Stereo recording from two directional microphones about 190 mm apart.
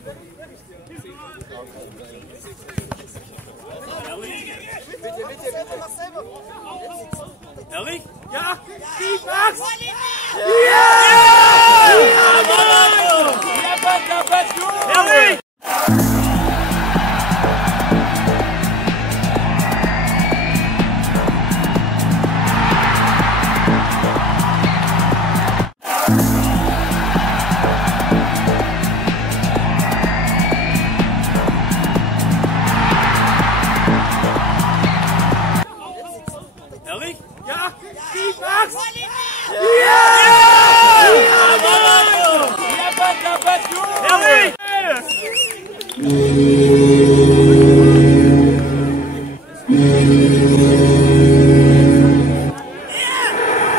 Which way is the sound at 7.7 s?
10° left (ahead or behind).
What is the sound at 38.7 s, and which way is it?
Speech, 40° left (ahead or behind).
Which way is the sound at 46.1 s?
40° left (ahead or behind).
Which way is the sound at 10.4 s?
20° left (ahead or behind).